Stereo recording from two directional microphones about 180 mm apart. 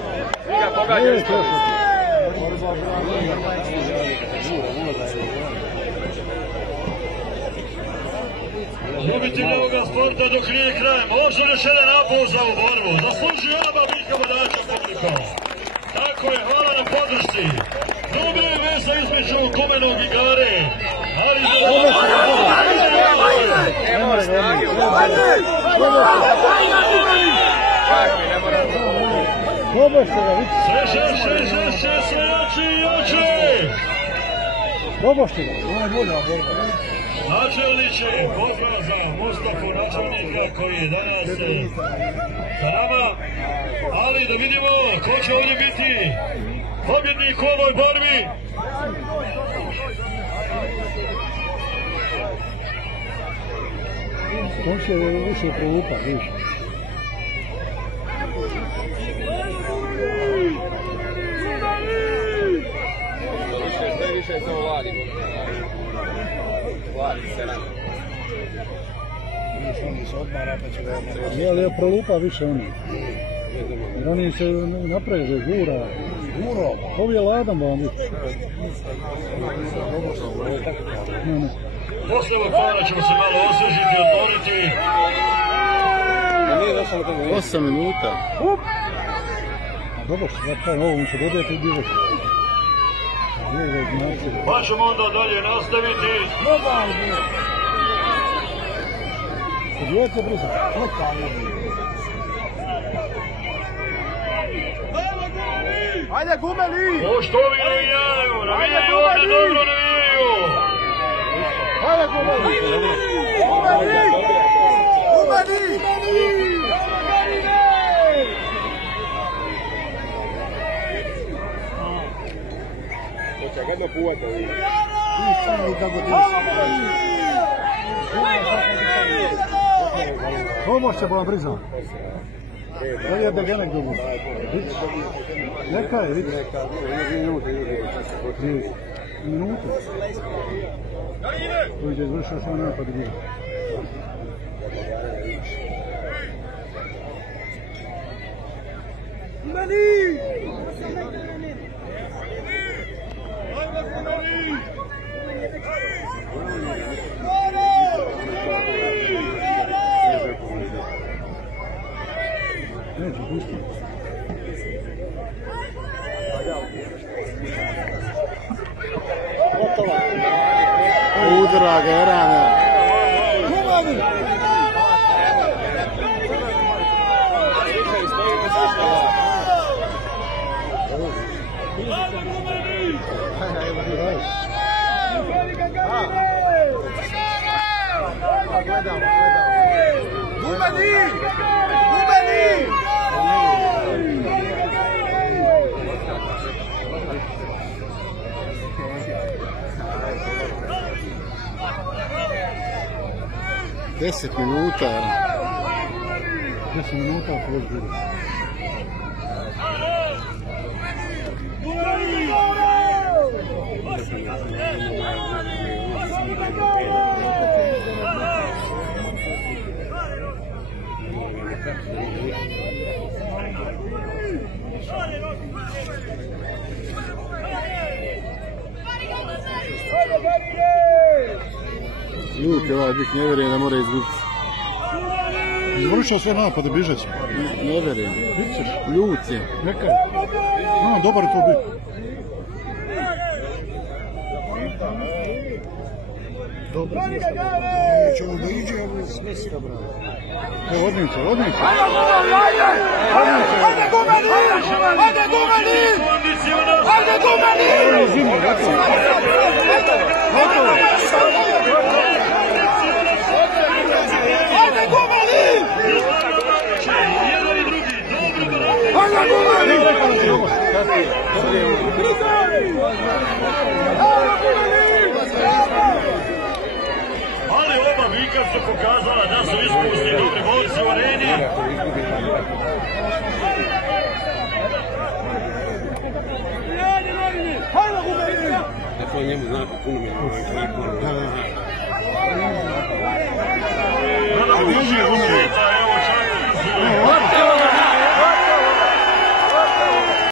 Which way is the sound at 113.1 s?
50° right (ahead or behind).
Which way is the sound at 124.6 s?
25° right (ahead or behind).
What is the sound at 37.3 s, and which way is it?
Speech, 65° right (ahead or behind).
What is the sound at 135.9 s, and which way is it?
A man's voice, 20° left (ahead or behind).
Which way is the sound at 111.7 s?
25° right (ahead or behind).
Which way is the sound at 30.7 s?
65° right (ahead or behind).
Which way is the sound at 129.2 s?
20° right (ahead or behind).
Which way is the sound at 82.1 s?
60° right (ahead or behind).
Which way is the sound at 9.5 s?
65° right (ahead or behind).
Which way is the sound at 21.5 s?
35° right (ahead or behind).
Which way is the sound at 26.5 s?
30° right (ahead or behind).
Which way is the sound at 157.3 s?
25° right (ahead or behind).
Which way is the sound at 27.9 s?
30° right (ahead or behind).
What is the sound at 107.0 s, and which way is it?
A man's voice, 25° right (ahead or behind).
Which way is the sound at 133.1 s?
55° left (ahead or behind).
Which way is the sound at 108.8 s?
25° right (ahead or behind).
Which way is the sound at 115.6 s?
35° right (ahead or behind).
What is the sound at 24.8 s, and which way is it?
Chatter, 15° right (ahead or behind).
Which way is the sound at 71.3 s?
45° left (ahead or behind).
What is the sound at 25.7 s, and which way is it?
Chatter, 25° left (ahead or behind).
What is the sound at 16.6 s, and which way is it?
A man's voice, 60° right (ahead or behind).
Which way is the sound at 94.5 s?
50° right (ahead or behind).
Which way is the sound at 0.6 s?
25° right (ahead or behind).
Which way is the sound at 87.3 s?
Centre (ahead or behind).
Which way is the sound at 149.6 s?
65° right (ahead or behind).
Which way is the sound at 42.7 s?
60° right (ahead or behind).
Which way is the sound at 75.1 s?
25° left (ahead or behind).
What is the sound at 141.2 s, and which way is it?
Speech, 65° right (ahead or behind).